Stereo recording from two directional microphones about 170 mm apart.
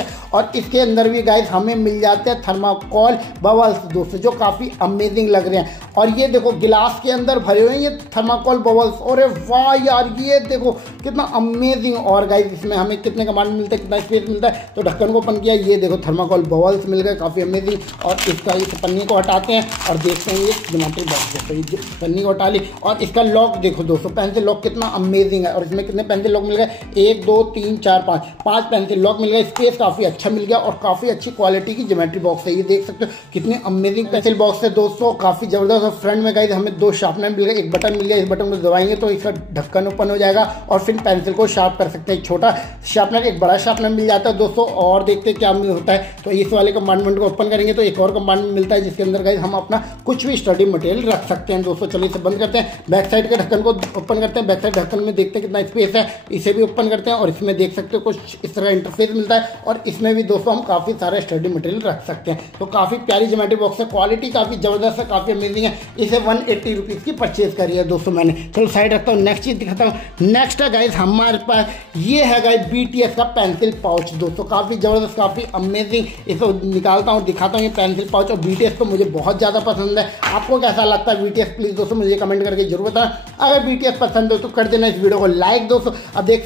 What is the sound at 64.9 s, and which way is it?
Speech, 35° left (ahead or behind).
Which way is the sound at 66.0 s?
20° left (ahead or behind).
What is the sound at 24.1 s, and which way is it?
Speech, 20° left (ahead or behind).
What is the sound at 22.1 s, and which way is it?
A man's voice, 30° left (ahead or behind).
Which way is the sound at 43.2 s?
20° left (ahead or behind).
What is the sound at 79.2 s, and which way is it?
Speech, 25° left (ahead or behind).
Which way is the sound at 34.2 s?
20° left (ahead or behind).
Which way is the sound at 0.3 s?
20° left (ahead or behind).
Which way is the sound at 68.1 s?
50° left (ahead or behind).